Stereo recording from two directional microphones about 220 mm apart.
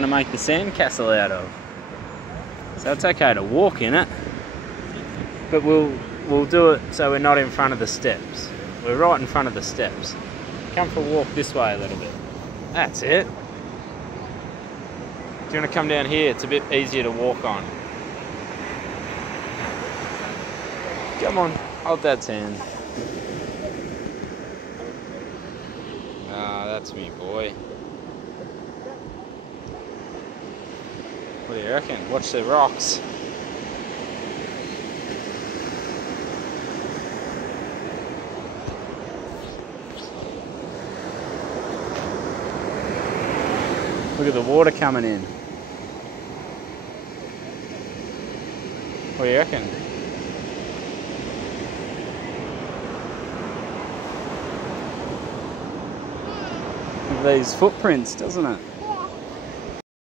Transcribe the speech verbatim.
to make the sandcastle out of. So it's okay to walk in it, but we'll we'll do it so we're not in front of the steps. We're right in front of the steps. Come for a walk this way a little bit. That's it. Do you want to come down here? It's a bit easier to walk on. Come on, hold Dad's hand. Ah, that's me, boy. What do you reckon? Watch the rocks. Look at the water coming in. What do you reckon? These footprints, doesn't it?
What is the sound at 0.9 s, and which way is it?
Speech, 15° left (ahead or behind).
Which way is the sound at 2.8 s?
15° left (ahead or behind).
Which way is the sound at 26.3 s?
25° right (ahead or behind).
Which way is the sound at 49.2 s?
25° right (ahead or behind).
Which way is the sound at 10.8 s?
30° left (ahead or behind).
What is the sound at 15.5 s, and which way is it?
Speech, 10° left (ahead or behind).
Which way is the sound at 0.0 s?
25° left (ahead or behind).